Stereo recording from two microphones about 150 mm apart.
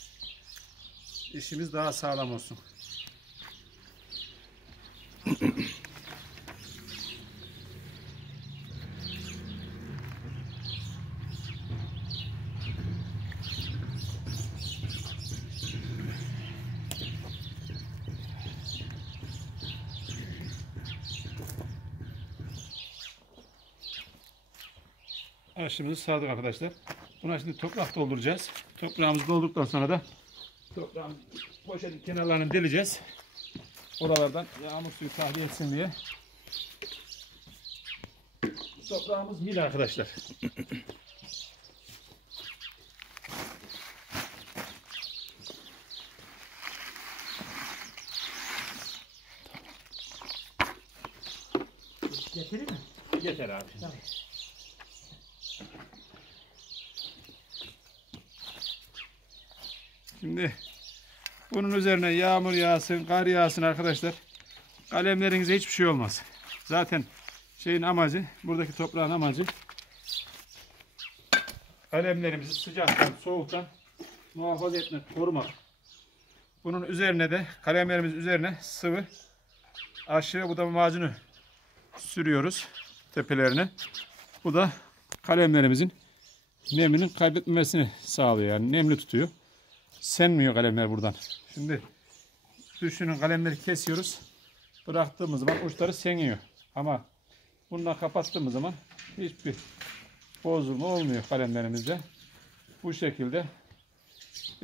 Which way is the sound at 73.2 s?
25° left (ahead or behind).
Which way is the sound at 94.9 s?
30° right (ahead or behind).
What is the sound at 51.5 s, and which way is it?
Horse, 35° left (ahead or behind).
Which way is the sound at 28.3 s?
50° right (ahead or behind).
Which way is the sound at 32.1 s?
80° left.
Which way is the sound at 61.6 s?
5° left (ahead or behind).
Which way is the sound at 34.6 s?
50° left (ahead or behind).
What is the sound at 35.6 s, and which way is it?
Speech, 30° left (ahead or behind).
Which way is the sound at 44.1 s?
Centre (ahead or behind).